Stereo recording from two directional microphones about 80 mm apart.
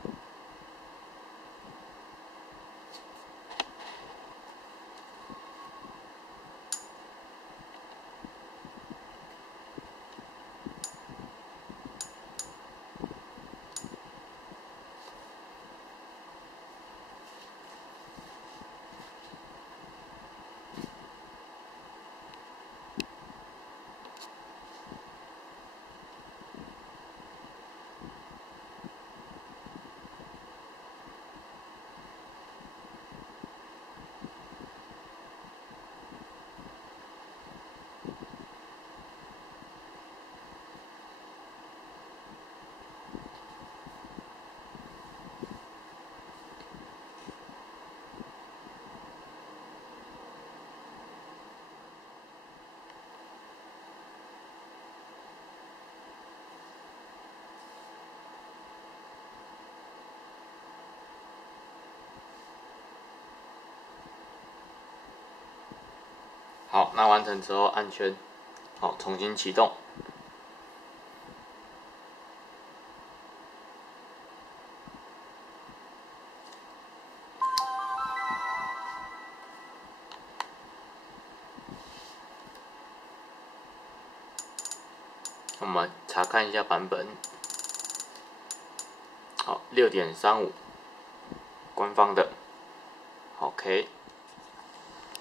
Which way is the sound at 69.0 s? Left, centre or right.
Centre.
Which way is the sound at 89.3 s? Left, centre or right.
Centre.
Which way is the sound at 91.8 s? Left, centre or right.
Centre.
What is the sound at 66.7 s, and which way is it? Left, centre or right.
Speech, centre.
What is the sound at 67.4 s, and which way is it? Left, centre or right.
Speech, centre.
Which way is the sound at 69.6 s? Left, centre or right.
Left.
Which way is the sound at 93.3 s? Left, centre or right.
Centre.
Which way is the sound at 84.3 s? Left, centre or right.
Centre.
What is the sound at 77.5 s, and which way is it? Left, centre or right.
Music, centre.